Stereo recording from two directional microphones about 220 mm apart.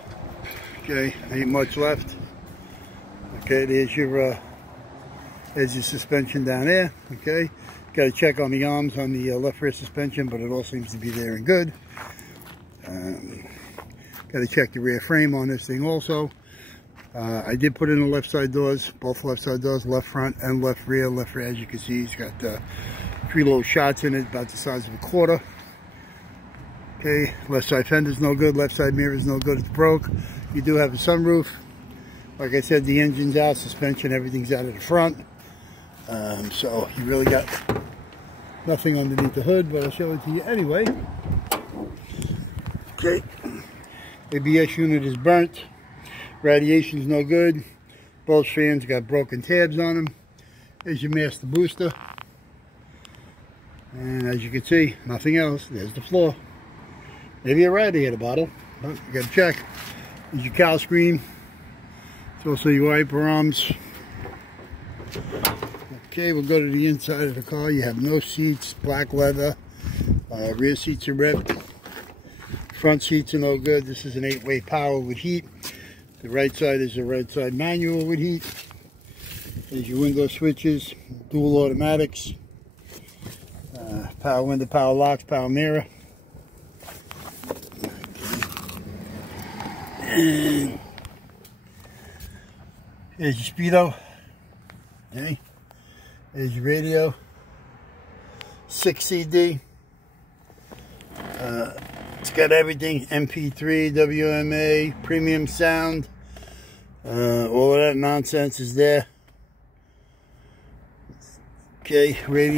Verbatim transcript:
Okay, ain't much left. Okay, there's your uh, there's your suspension down there. Okay, got to check on the arms on the uh, left rear suspension, but it all seems to be there and good. Um, got to check the rear frame on this thing also. Uh, I did put in the left side doors, both left side doors, left front and left rear. Left rear, as you can see, it's got uh, three little shots in it, about the size of a quarter. Okay, left side fender's no good, left side mirror is no good, it's broke. You do have a sunroof. Like I said, the engine's out, suspension, everything's out of the front. Um, so you really got nothing underneath the hood, but I'll show it to you anyway. Okay, A B S unit is burnt. Radiation's no good. Both fans got broken tabs on them. There's your master booster. And as you can see, nothing else. There's the floor. Maybe a radiator bottle, but you gotta check. There's your cowl screen. It's also your wiper arms. Okay, we'll go to the inside of the car. You have no seats, black leather. Uh, rear seats are ripped. Front seats are no good. This is an eight-way power with heat. The right side is a right side manual with heat. There's your window switches, dual automatics, uh, power window, power locks, power mirror. And here's your speedo. Okay. There's your radio. six C D. Uh, it's got everything. M P three, W M A, premium sound. Uh, all of that nonsense is there. Okay, radio.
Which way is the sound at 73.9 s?
5° left (ahead or behind).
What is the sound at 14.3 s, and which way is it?
Speech, 15° left (ahead or behind).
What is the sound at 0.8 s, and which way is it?
Speech, 5° left (ahead or behind).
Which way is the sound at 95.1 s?
20° left (ahead or behind).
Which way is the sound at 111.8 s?
Centre (ahead or behind).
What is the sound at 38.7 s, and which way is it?
Speech, 30° left (ahead or behind).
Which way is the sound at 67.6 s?
20° left (ahead or behind).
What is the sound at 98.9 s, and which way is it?
Speech, 10° left (ahead or behind).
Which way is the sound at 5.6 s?
15° left (ahead or behind).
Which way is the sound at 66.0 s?
25° left (ahead or behind).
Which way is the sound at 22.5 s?
10° left (ahead or behind).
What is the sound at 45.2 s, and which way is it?
Speech, centre (ahead or behind).